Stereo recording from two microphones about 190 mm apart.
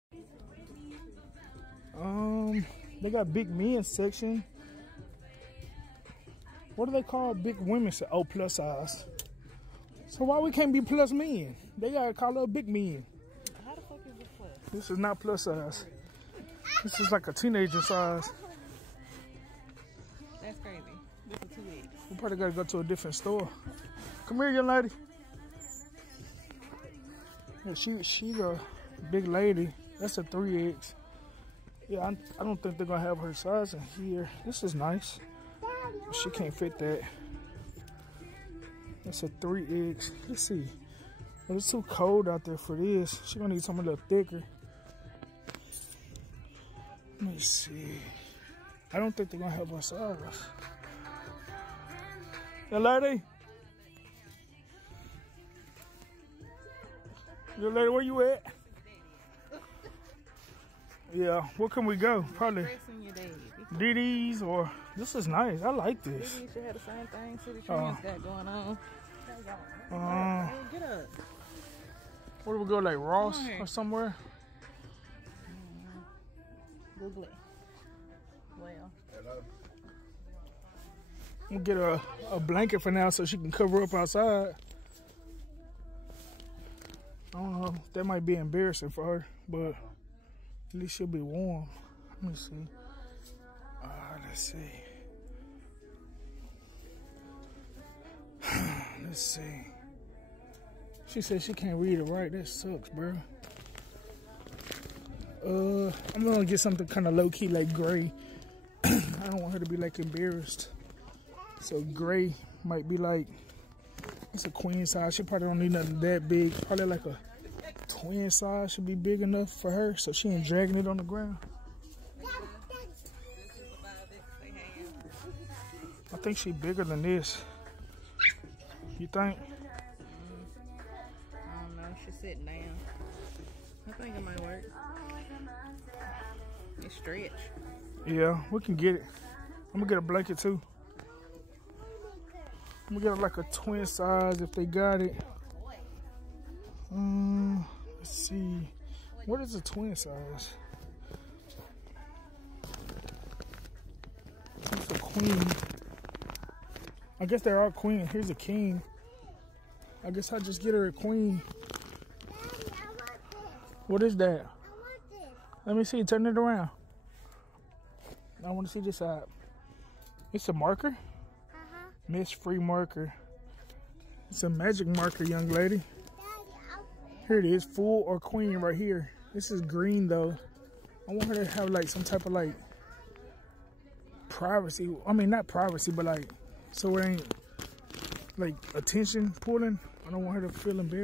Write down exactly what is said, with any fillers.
Um, they got big men's section. What do they call big women's? Oh, plus size. So why we can't be plus men? They gotta call it big men. How the fuck is it plus? This is not plus size. This is like a teenager size. That's crazy. This is two X. We probably gotta go to a different store. Come here, young lady. Yeah, she she's a big lady. That's a three X. Yeah, I, I don't think they're gonna have her size in here. This is nice. She can't fit that. That's a three X. Let's see. It's too cold out there for this. She's gonna need something a little thicker. Let me see. I don't think they're gonna have her size. Yeah, lady. Yeah, lady, where you at? Yeah, where can we go? Probably D D's or this is nice. I like this. D D's should have the same thing. City Trends uh, got going on. Uh, Get up. Where do we go? Like Ross or somewhere? Google it. Well. Hello. I'm gonna get a a blanket for now so she can cover up outside. I don't know. That might be embarrassing for her, but at least she'll be warm. Let me see. Uh, let's see. Let's see. She said she can't read or write. That sucks, bro. Uh, I'm gonna get something kind of low key, like gray. I don't want her to be like embarrassed. So gray might be like, it's a queen size. She probably don't need nothing that big. Probably like a twin size should be big enough for her, so she ain't dragging it on the ground. I think she bigger than this. You think? I don't know. She's sitting down. I think it might work. It's stretch. Yeah, we can get it. I'm gonna get a blanket too. I'm gonna get like a twin size if they got it. Um, let's see. What is a twin size? It's a queen. I guess they're all queen. Here's a king. I guess I'll just get her a queen. What is that? Let me see. Turn it around. I want to see this side. It's a marker? Uh-huh. Miss Free marker. It's a magic marker, young lady. Here it is. Full or queen right here. This is green, though. I want her to have, like, some type of, like, privacy. I mean, not privacy, but, like, so it ain't, like, attention pulling. I don't want her to feel embarrassed.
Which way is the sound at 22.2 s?
30° left (ahead or behind).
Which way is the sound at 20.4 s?
55° left (ahead or behind).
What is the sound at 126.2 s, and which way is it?
Speech, 40° left (ahead or behind).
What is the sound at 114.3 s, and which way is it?
Speech, 50° left (ahead or behind).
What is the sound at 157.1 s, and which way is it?
Speech, 40° left (ahead or behind).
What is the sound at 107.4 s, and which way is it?
Speech, 25° left (ahead or behind).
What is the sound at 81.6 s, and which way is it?
Speech, 30° left (ahead or behind).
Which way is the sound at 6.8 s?
25° left (ahead or behind).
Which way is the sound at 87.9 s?
25° left (ahead or behind).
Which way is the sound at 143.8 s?
20° left (ahead or behind).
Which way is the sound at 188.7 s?
10° left (ahead or behind).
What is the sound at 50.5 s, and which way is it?
Music, 60° left (ahead or behind).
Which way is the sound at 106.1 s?
60° left (ahead or behind).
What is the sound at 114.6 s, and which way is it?
Speech, 35° left (ahead or behind).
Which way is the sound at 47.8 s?
40° left (ahead or behind).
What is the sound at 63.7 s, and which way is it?
Speech, 45° left (ahead or behind).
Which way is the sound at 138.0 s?
30° left (ahead or behind).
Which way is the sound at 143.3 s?
5° left (ahead or behind).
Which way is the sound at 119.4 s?
30° left (ahead or behind).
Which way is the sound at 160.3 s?
25° left (ahead or behind).